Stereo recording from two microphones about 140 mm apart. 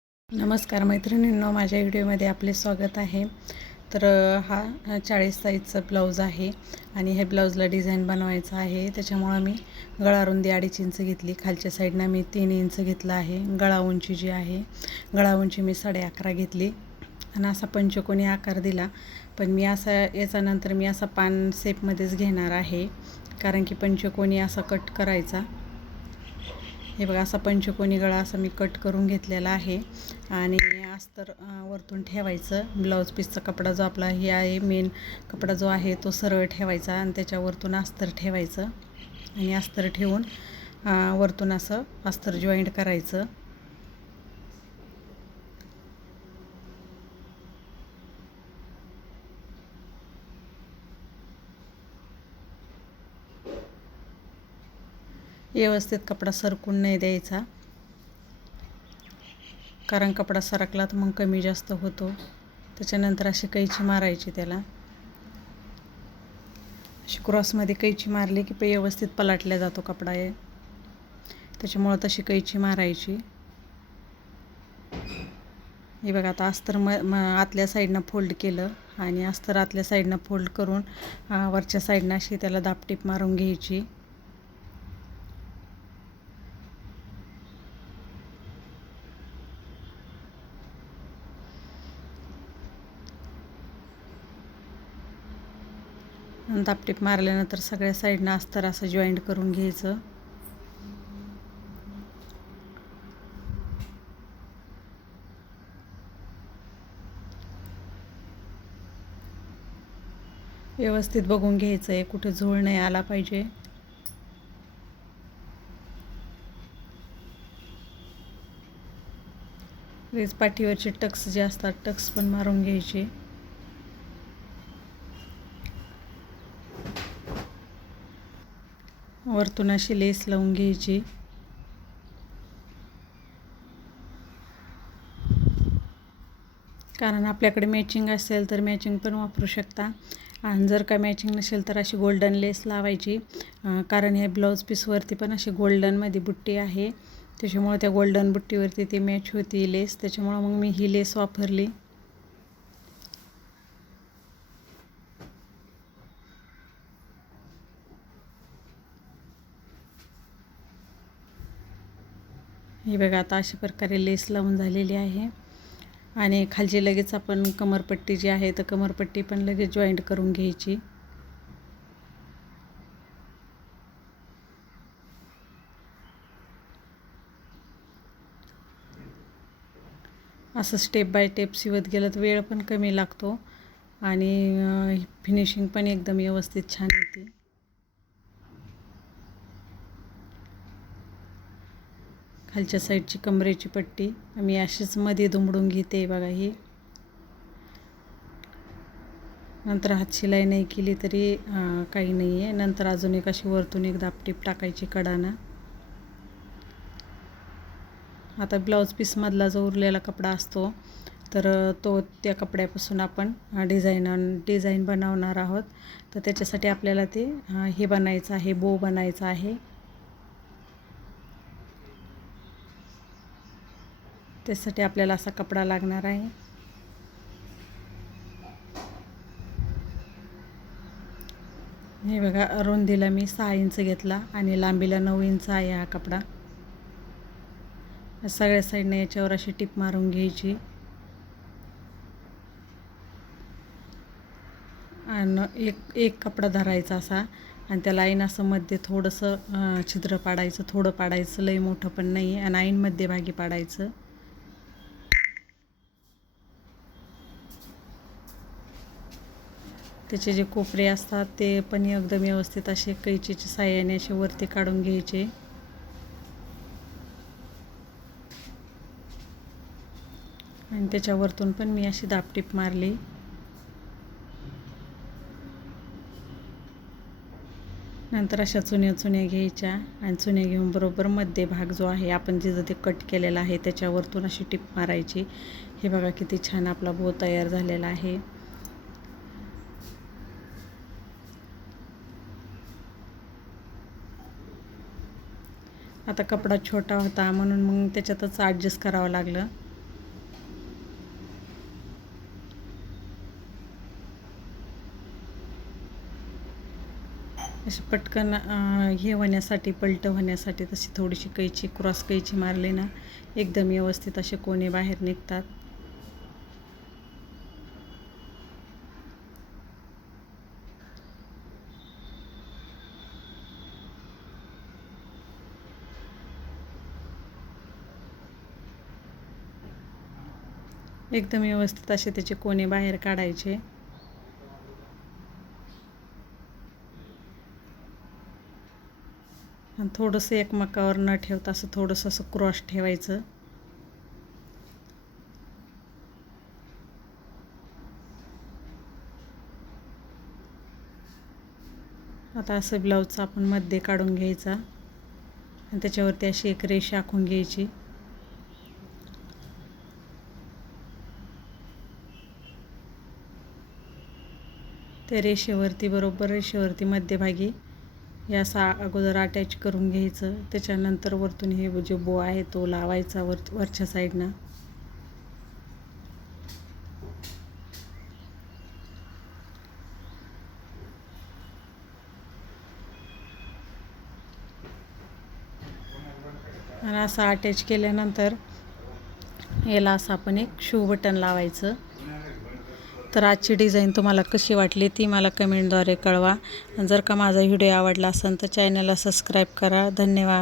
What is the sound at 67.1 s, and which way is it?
Speech, 30° left (ahead or behind).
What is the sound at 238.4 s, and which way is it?
Speech, 40° left (ahead or behind).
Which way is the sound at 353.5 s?
45° left (ahead or behind).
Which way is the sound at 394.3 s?
40° left (ahead or behind).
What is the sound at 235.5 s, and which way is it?
Speech, 45° left (ahead or behind).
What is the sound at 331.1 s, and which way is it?
Speech, 50° left (ahead or behind).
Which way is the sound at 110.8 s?
40° left (ahead or behind).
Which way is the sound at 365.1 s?
45° left (ahead or behind).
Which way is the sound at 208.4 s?
40° left (ahead or behind).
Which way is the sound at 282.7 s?
50° left (ahead or behind).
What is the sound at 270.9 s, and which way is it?
A woman's voice, 40° left (ahead or behind).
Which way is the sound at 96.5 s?
30° left (ahead or behind).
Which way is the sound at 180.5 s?
35° left (ahead or behind).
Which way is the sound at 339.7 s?
50° left (ahead or behind).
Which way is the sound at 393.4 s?
50° left (ahead or behind).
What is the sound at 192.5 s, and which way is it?
Speech, 40° left (ahead or behind).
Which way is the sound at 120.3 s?
45° left (ahead or behind).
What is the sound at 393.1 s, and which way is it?
A woman's voice, 40° left (ahead or behind).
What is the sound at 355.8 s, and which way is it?
A woman's voice, 45° left (ahead or behind).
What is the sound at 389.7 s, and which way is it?
Speech, 45° left (ahead or behind).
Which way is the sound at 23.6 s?
35° left (ahead or behind).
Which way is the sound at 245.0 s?
45° left (ahead or behind).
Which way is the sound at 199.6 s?
40° left (ahead or behind).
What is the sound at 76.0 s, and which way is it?
A woman's voice, 25° left (ahead or behind).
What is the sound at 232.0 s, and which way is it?
Speech, 40° left (ahead or behind).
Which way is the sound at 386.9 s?
45° left (ahead or behind).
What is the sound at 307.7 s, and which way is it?
A woman's voice, 50° left (ahead or behind).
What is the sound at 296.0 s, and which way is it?
Speech, 45° left (ahead or behind).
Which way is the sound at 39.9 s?
45° left (ahead or behind).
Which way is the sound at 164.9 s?
40° left (ahead or behind).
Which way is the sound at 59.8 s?
30° left (ahead or behind).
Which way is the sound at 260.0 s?
40° left (ahead or behind).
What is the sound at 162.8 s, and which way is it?
Speech, 40° left (ahead or behind).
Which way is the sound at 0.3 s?
35° left (ahead or behind).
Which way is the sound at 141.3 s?
40° left (ahead or behind).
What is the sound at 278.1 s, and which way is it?
A woman's voice, 45° left (ahead or behind).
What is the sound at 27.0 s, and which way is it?
Speech, 30° left (ahead or behind).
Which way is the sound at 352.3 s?
50° left (ahead or behind).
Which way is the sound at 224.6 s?
40° left (ahead or behind).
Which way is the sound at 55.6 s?
30° left (ahead or behind).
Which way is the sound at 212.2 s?
40° left (ahead or behind).